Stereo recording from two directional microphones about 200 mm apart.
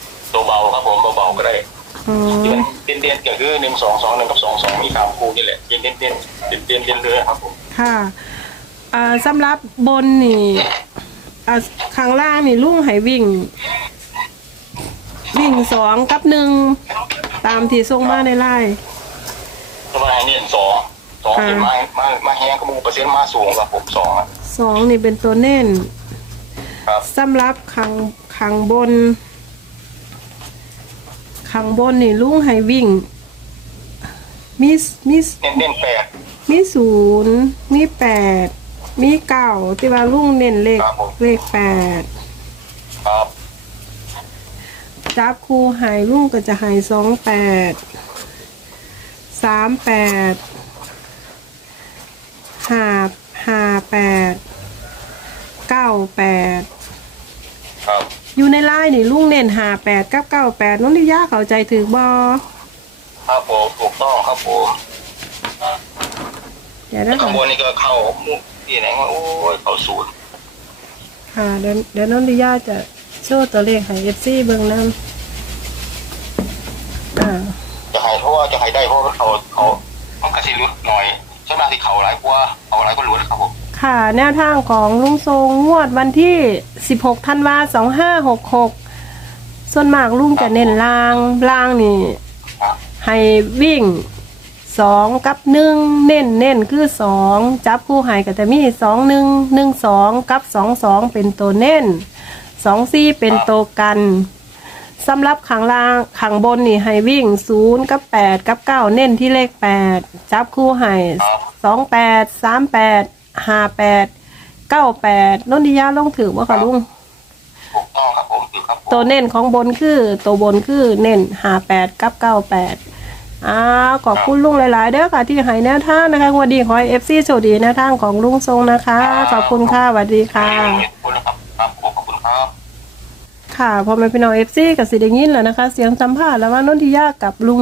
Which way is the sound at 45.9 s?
60° right (ahead or behind).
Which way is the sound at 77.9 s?
20° left (ahead or behind).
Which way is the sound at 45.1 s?
60° right (ahead or behind).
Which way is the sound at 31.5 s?
60° right (ahead or behind).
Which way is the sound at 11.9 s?
60° right (ahead or behind).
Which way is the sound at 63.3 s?
25° right (ahead or behind).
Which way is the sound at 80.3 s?
55° left (ahead or behind).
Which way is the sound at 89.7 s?
5° right (ahead or behind).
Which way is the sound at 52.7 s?
55° right (ahead or behind).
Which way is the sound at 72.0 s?
35° right (ahead or behind).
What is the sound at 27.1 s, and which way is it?
Speech, 60° right (ahead or behind).